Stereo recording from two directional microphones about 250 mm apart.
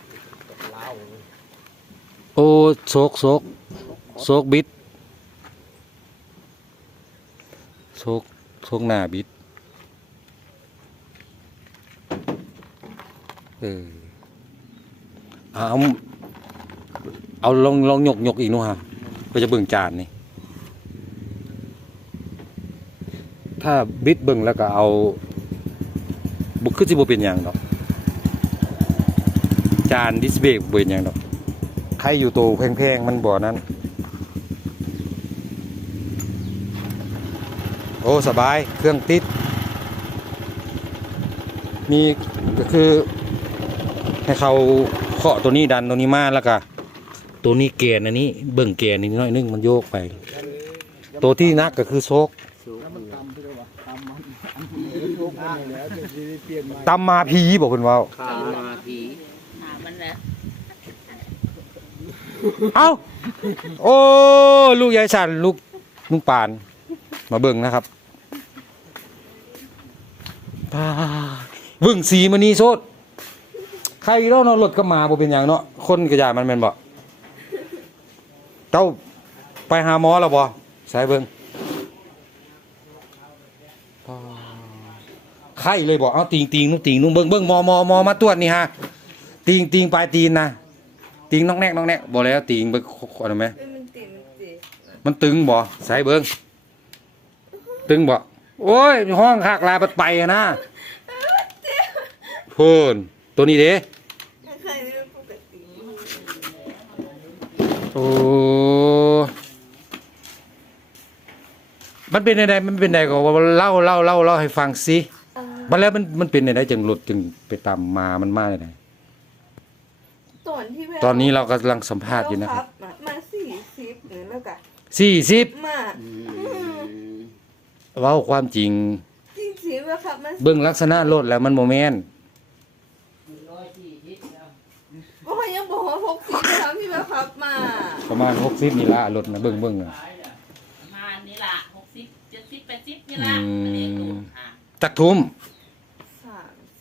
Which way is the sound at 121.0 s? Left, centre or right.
Centre.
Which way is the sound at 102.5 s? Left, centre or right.
Centre.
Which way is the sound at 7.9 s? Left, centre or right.
Centre.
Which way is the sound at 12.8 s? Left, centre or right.
Centre.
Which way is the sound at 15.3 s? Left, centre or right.
Centre.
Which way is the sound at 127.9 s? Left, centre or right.
Centre.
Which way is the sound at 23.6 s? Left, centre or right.
Centre.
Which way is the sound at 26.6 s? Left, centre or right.
Centre.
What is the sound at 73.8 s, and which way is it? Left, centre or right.
Speech, centre.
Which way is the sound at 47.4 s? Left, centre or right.
Left.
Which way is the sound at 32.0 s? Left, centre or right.
Centre.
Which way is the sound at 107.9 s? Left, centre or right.
Centre.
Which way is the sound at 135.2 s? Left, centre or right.
Centre.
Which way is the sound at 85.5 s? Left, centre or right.
Centre.